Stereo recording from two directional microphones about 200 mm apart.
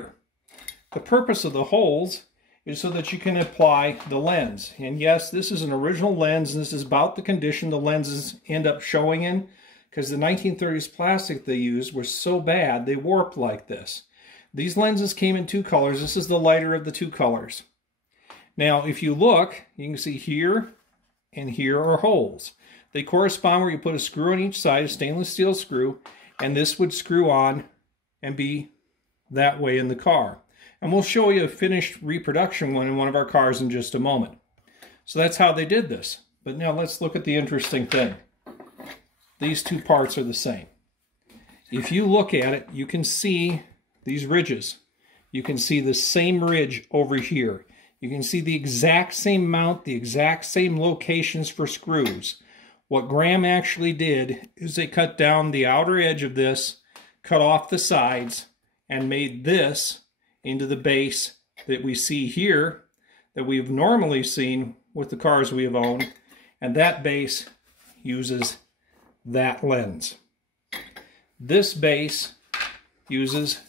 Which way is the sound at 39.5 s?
40° left (ahead or behind).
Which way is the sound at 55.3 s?
40° left (ahead or behind).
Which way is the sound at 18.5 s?
40° left (ahead or behind).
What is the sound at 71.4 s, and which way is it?
Speech, 45° left (ahead or behind).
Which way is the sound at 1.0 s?
40° left (ahead or behind).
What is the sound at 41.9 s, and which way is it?
Speech, 40° left (ahead or behind).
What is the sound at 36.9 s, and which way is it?
Speech, 45° left (ahead or behind).